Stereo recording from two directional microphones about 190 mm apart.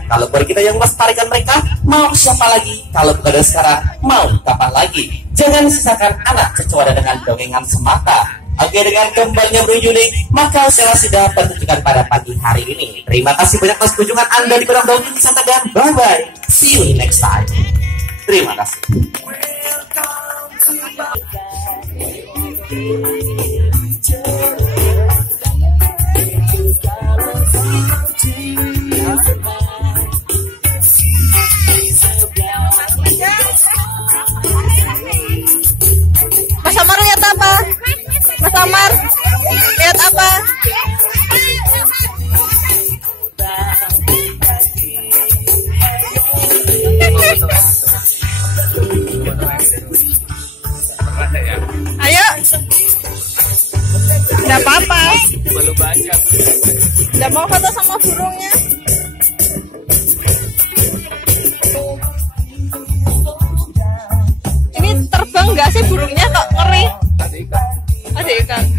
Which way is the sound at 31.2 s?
45° right (ahead or behind).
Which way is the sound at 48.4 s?
60° right (ahead or behind).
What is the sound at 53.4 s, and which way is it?
Music, 65° right (ahead or behind).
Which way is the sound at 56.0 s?
40° right (ahead or behind).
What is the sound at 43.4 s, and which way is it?
Music, 55° right (ahead or behind).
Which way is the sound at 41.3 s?
45° right (ahead or behind).